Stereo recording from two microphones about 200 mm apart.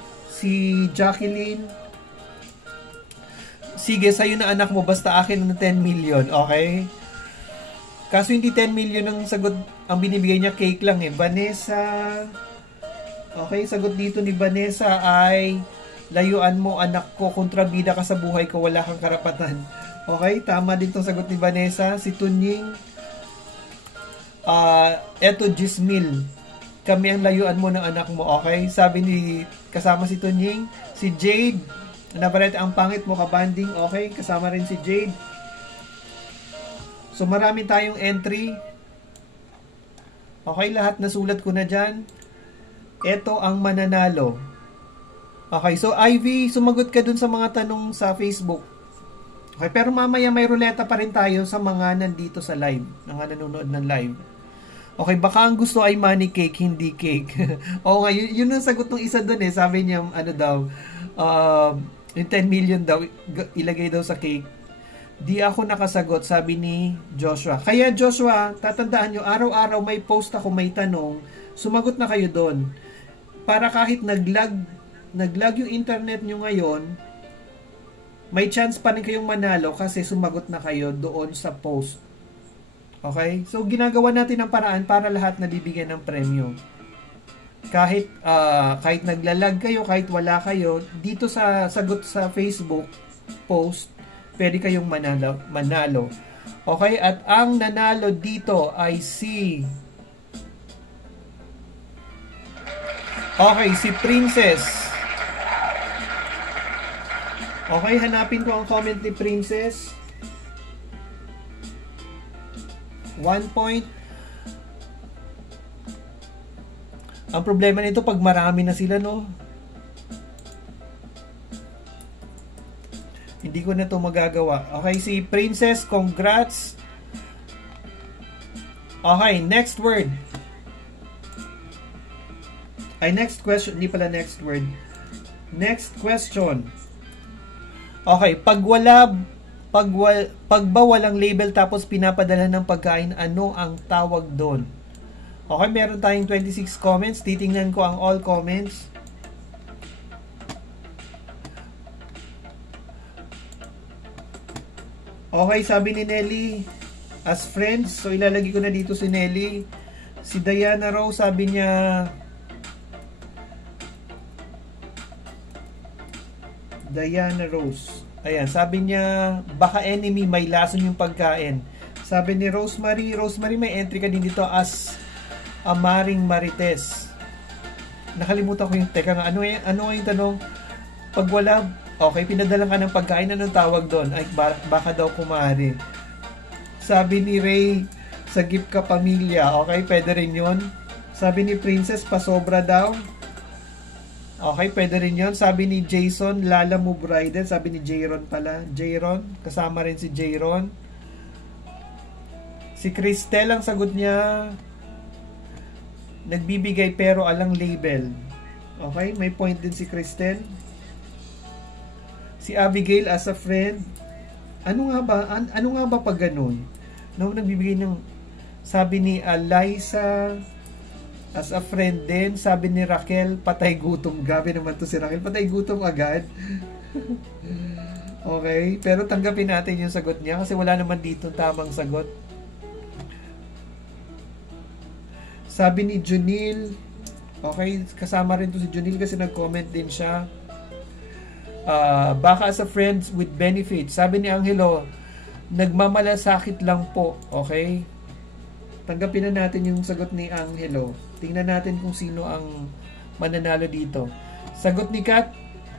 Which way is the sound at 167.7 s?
40° left (ahead or behind).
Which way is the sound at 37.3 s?
55° left (ahead or behind).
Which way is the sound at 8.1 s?
35° left (ahead or behind).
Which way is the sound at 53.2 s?
40° left (ahead or behind).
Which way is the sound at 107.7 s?
50° left (ahead or behind).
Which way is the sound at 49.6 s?
50° left (ahead or behind).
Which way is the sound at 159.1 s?
50° left (ahead or behind).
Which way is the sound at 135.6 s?
50° left (ahead or behind).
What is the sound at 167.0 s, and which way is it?
Speech, 55° left (ahead or behind).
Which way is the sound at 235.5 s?
50° left (ahead or behind).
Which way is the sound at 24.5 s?
40° left (ahead or behind).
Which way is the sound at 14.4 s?
50° left (ahead or behind).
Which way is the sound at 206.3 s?
40° left (ahead or behind).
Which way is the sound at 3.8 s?
40° left (ahead or behind).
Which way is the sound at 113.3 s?
50° left (ahead or behind).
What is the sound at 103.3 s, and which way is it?
Speech, 40° left (ahead or behind).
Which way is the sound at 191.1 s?
50° left (ahead or behind).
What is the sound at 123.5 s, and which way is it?
A man's voice, 45° left (ahead or behind).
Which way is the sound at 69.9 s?
55° left (ahead or behind).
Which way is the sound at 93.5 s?
55° left (ahead or behind).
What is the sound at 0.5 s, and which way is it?
Speech, 50° left (ahead or behind).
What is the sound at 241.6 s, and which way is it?
Speech, 40° left (ahead or behind).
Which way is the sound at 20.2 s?
55° left (ahead or behind).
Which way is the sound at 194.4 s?
40° left (ahead or behind).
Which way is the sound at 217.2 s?
40° left (ahead or behind).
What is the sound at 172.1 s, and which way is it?
Speech, 50° left (ahead or behind).